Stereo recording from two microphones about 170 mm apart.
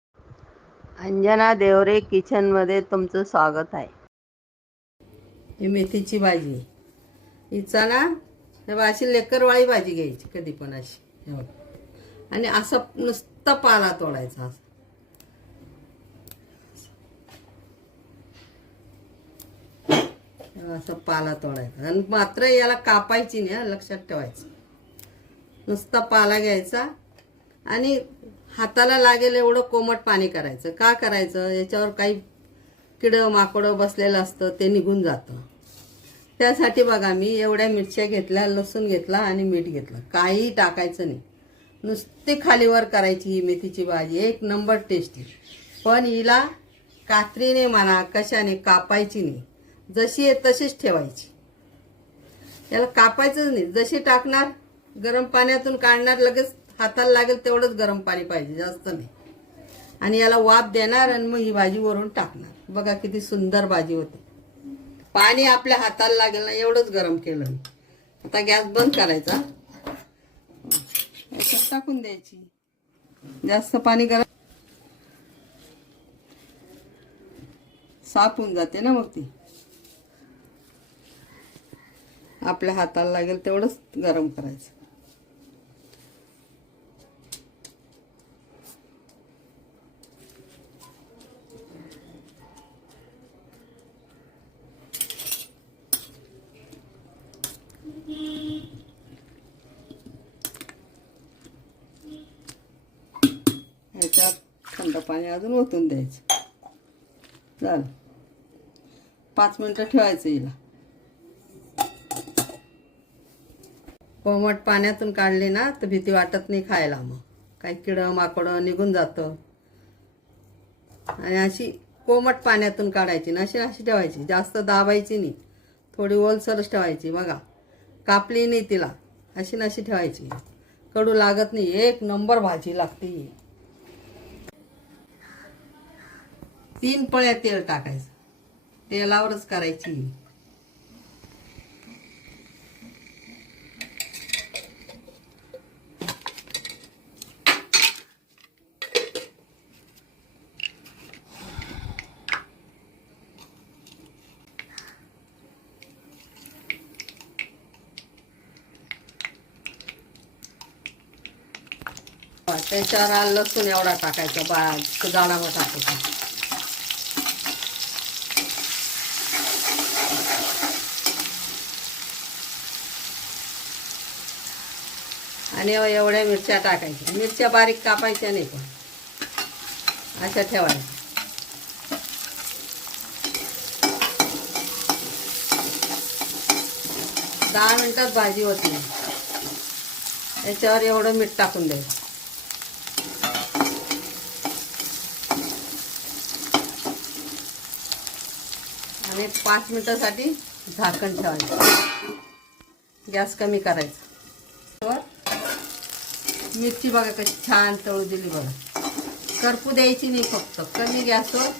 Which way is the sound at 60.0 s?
55° left (ahead or behind).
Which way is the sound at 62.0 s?
50° left (ahead or behind).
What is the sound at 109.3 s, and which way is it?
Speech, 85° left.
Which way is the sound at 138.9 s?
80° left.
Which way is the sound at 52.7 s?
55° left (ahead or behind).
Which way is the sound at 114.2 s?
65° left (ahead or behind).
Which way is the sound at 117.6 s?
70° left (ahead or behind).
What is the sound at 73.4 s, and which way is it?
Speech, 80° left.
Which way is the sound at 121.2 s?
65° left (ahead or behind).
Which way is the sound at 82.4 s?
70° left (ahead or behind).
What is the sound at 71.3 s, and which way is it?
Cutlery, 85° left.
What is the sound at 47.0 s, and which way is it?
Speech, 55° left (ahead or behind).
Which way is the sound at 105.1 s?
70° left (ahead or behind).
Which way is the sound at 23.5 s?
70° left (ahead or behind).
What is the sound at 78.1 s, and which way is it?
Speech, 90° left.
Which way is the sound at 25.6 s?
65° left (ahead or behind).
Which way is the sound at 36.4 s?
55° left (ahead or behind).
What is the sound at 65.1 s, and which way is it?
Speech, 65° left (ahead or behind).